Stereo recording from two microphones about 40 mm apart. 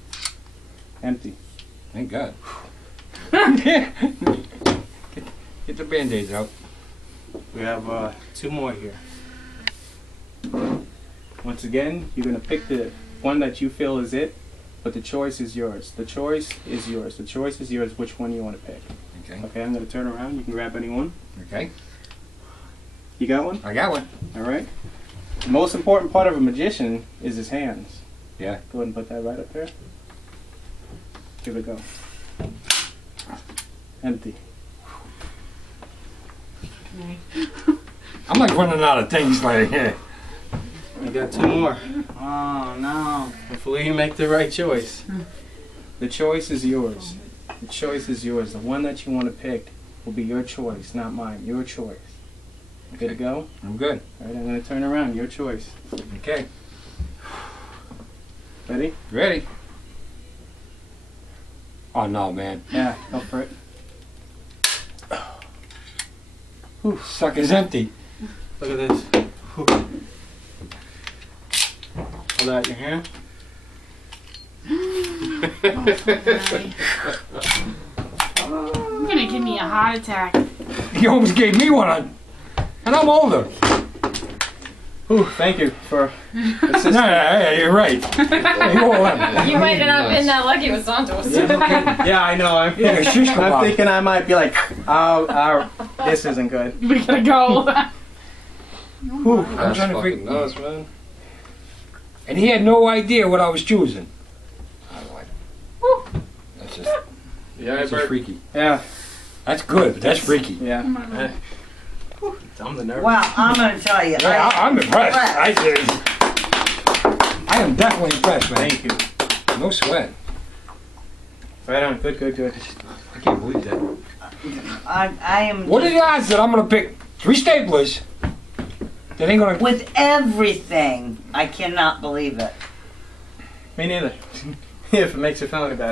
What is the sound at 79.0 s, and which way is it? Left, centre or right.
A woman's voice, centre.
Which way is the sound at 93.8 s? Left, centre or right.
Left.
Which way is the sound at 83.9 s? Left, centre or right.
Left.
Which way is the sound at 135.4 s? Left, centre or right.
Centre.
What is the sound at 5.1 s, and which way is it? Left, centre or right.
Speech, centre.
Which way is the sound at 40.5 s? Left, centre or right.
Centre.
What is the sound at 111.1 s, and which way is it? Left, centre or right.
Speech, centre.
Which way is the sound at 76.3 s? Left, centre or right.
Right.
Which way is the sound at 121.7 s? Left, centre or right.
Left.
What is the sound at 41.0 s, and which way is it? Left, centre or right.
Speech, centre.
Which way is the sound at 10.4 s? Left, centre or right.
Centre.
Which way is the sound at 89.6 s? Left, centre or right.
Right.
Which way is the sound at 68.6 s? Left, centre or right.
Centre.